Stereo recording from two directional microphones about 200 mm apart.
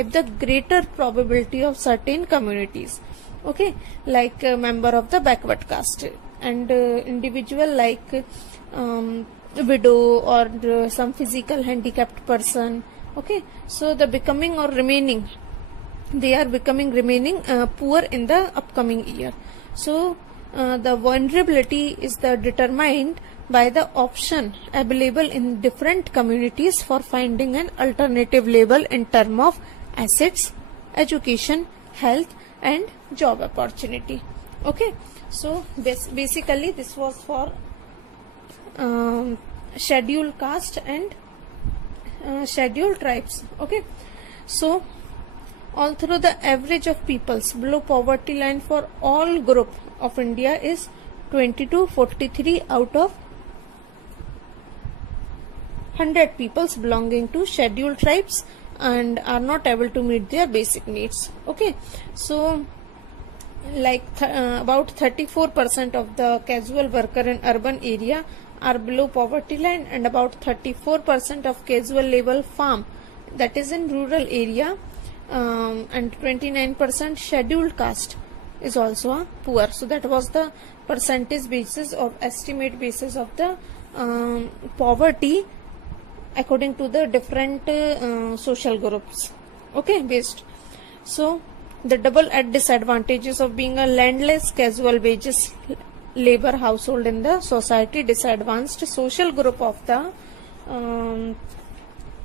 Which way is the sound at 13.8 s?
50° right (ahead or behind).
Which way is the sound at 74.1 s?
45° right (ahead or behind).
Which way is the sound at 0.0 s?
45° right (ahead or behind).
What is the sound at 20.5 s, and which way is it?
A woman's voice, 50° right (ahead or behind).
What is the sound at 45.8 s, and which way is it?
A woman's voice, 45° right (ahead or behind).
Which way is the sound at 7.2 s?
45° right (ahead or behind).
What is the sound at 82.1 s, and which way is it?
A woman's voice, 45° right (ahead or behind).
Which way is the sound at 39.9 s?
50° right (ahead or behind).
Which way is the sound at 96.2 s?
50° right (ahead or behind).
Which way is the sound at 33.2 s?
50° right (ahead or behind).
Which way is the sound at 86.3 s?
45° right (ahead or behind).